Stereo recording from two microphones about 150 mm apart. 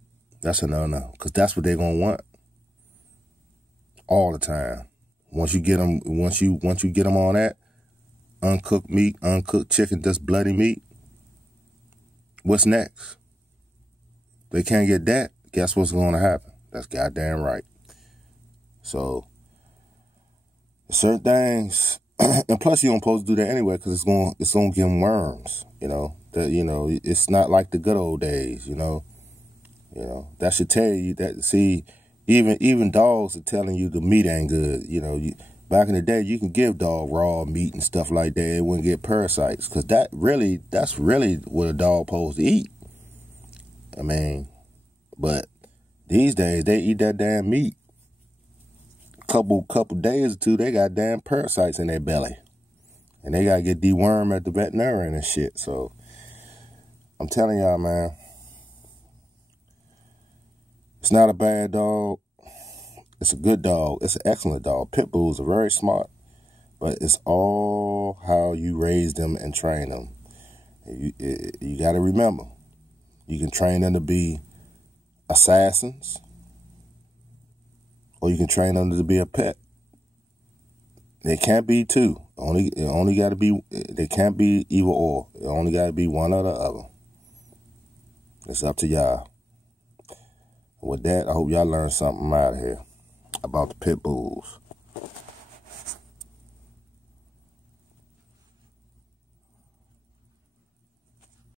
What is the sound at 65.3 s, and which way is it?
Speech, 45° right (ahead or behind).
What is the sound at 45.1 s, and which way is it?
Speech, 10° right (ahead or behind).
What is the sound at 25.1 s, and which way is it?
Speech, 50° right (ahead or behind).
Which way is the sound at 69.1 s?
50° right (ahead or behind).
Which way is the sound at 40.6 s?
10° right (ahead or behind).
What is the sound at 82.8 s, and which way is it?
Speech, 45° right (ahead or behind).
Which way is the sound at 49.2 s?
10° right (ahead or behind).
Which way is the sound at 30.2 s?
15° right (ahead or behind).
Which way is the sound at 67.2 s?
20° right (ahead or behind).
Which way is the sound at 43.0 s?
15° right (ahead or behind).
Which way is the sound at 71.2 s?
20° right (ahead or behind).